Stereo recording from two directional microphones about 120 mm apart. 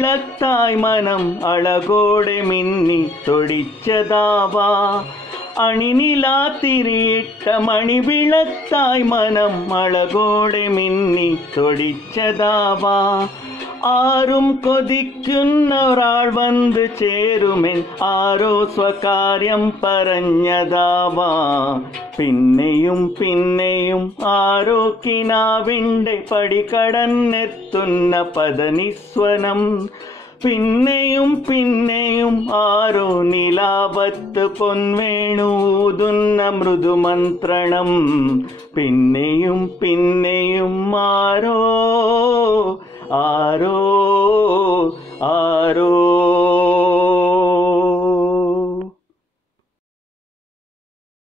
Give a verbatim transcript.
ലത്തായി മനം അളകോടെ മിന്നി തൊടിച്ചതാവാ അണിനിലാത്തിരിയിട്ട മണിവിളക്കായി മനം അളകോടെ മിന്നി തൊടിച്ചതാവാ ആരും കൊതിക്കുന്ന ഒരാൾ വന്ന് ചേരുമെൻ ആരോ സ്വകാര്യം പറഞ്ഞതാവാ പിന്നെയും പിന്നെയും ആരോ കിനാവിൻ്റെ പടികടന്നെത്തുന്ന പദനിസ്വനം പിന്നെയും പിന്നെയും ആരോ നിലാവത്ത് പൊൻവേണൂതുന്ന മൃദുമന്ത്രണം പിന്നെയും പിന്നെയും ആരോ ആരോ ആരോ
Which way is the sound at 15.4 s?
15° left (ahead or behind).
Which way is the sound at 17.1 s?
30° left (ahead or behind).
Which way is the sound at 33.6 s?
20° left (ahead or behind).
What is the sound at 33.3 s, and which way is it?
Music, 35° left (ahead or behind).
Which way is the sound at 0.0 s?
20° left (ahead or behind).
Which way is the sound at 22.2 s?
30° left (ahead or behind).